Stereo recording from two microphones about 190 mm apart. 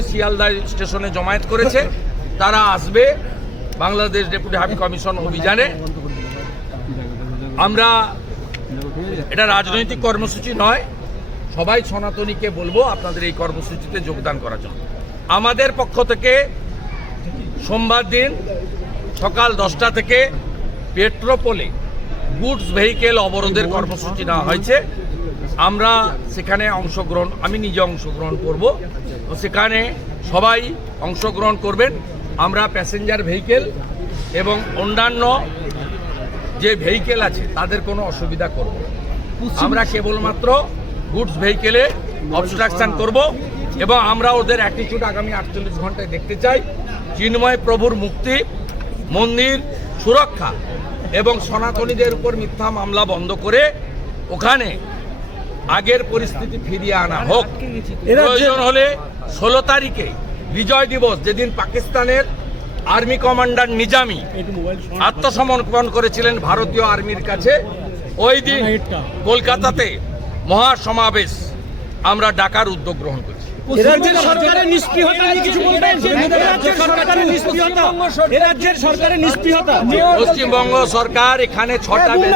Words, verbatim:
শিয়ালদা স্টেশনে জমায়েত করেছে, তারা আসবে বাংলাদেশ ডেপুটি হাই কমিশন অভিযানে। আমরা এটা রাজনৈতিক কর্মসূচি নয়, সবাই সনাতনীকে বলবো আপনাদের এই কর্মসূচিতে যোগদান করার জন্য। আমাদের পক্ষ থেকে সোমবার দিন সকাল দশটা থেকে পেট্রোপোলে গুডস ভেহিকেল অবরোধের কর্মসূচি নেওয়া হয়েছে। আমরা সেখানে অংশগ্রহণ, আমি নিজে অংশগ্রহণ করব, সেখানে সবাই অংশগ্রহণ করবেন। আমরা প্যাসেঞ্জার ভেহিকেল এবং অন্যান্য যে ভেহিকেল আছে তাদের কোনো অসুবিধা করব, আমরা কেবলমাত্র গুডস ভেহিকেলে অবস্ট্রাকশন করব এবং আমরা ওদের অ্যাটিটিউড আগামী আটচল্লিশ ঘন্টায় দেখতে চাই। চিন্ময় প্রভুর মুক্তি, মন্দির সুরক্ষা এবং সনাতনীদের উপর মিথ্যা মামলা বন্ধ করে ওখানে আগের পরিস্থিতি ফিরিয়ে আনা হোক। প্রয়োজন হলে ষোলো তারিখে বিজয় দিবস, যেদিন পাকিস্তানের আর্মি কমান্ডার নিজামি আত্মসমর্পণ করেছিলেন ভারতীয় আর্মির কাছে, ওই দিন কলকাতাতে মহাসমাবেশ আমরা ডাকার উদ্যোগ গ্রহণ করছি। সরকারের নিষ্ক্রিয়তা পশ্চিমবঙ্গ সরকার এখানে ছটা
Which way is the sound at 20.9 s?
5° left (ahead or behind).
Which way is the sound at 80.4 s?
Centre (ahead or behind).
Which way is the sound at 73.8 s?
55° right (ahead or behind).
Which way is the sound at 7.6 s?
10° left (ahead or behind).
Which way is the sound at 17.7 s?
10° left (ahead or behind).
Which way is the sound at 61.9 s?
5° left (ahead or behind).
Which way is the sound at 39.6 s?
10° left (ahead or behind).